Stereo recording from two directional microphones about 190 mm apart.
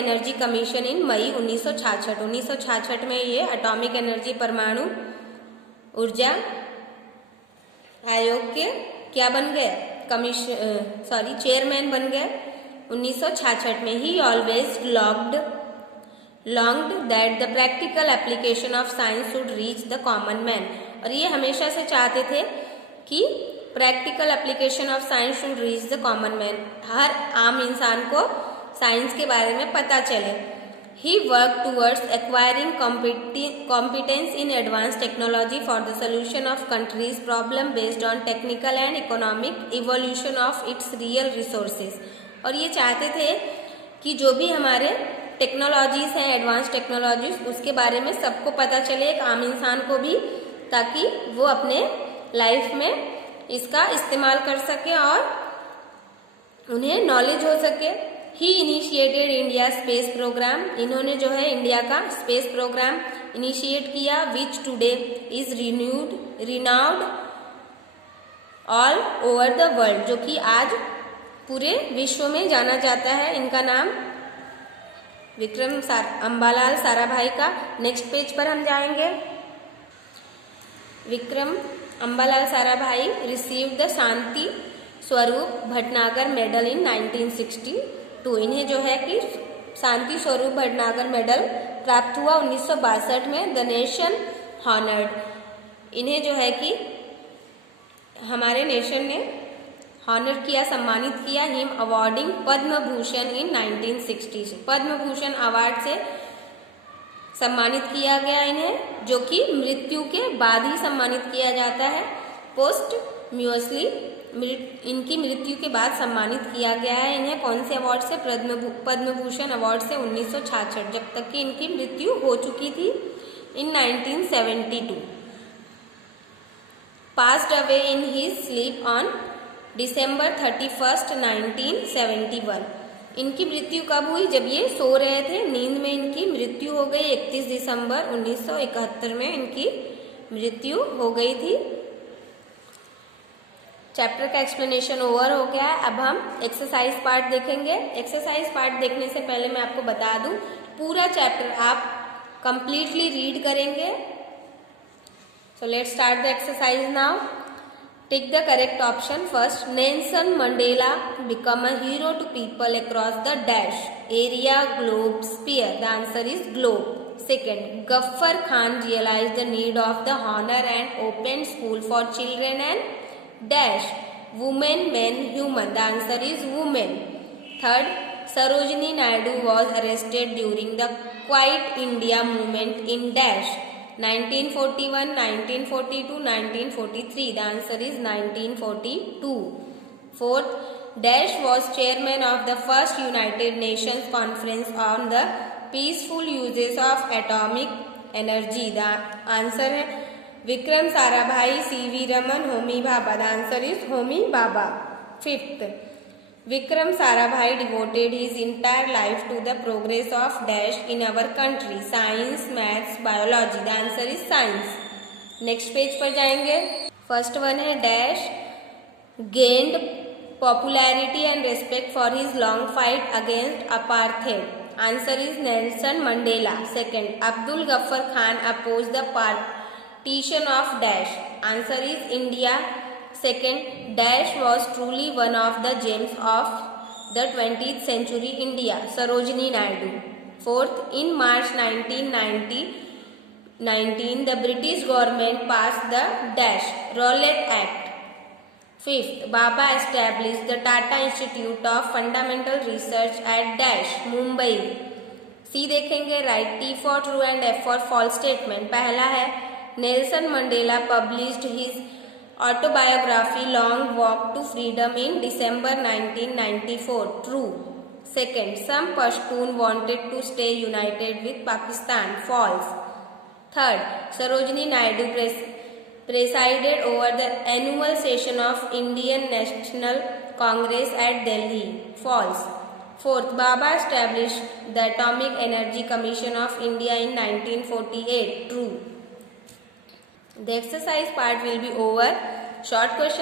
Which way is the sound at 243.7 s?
25° left (ahead or behind).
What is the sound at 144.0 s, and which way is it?
A woman's voice, 20° left (ahead or behind).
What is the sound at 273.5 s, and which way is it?
A woman's voice, 25° left (ahead or behind).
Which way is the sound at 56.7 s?
25° left (ahead or behind).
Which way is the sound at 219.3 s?
25° left (ahead or behind).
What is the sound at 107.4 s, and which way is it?
A woman's voice, 30° left (ahead or behind).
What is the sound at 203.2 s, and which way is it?
A woman's voice, 25° left (ahead or behind).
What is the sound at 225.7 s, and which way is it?
A woman's voice, 25° left (ahead or behind).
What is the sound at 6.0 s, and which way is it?
A woman's voice, 30° left (ahead or behind).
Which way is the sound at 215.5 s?
25° left (ahead or behind).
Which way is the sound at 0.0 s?
25° left (ahead or behind).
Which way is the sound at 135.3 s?
25° left (ahead or behind).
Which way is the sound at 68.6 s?
25° left (ahead or behind).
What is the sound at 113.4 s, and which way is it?
A woman's voice, 30° left (ahead or behind).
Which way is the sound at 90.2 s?
30° left (ahead or behind).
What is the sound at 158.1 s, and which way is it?
A woman's voice, 25° left (ahead or behind).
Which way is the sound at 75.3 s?
25° left (ahead or behind).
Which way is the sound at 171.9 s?
30° left (ahead or behind).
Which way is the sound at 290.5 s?
25° left (ahead or behind).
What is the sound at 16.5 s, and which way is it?
A woman's voice, 25° left (ahead or behind).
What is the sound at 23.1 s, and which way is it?
A woman's voice, 25° left (ahead or behind).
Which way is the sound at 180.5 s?
30° left (ahead or behind).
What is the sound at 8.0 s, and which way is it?
A woman's voice, 35° left (ahead or behind).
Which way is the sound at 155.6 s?
25° left (ahead or behind).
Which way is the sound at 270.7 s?
25° left (ahead or behind).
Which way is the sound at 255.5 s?
25° left (ahead or behind).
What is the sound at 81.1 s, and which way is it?
A woman's voice, 30° left (ahead or behind).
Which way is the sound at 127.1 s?
30° left (ahead or behind).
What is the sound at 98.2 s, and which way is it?
A woman's voice, 30° left (ahead or behind).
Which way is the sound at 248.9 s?
25° left (ahead or behind).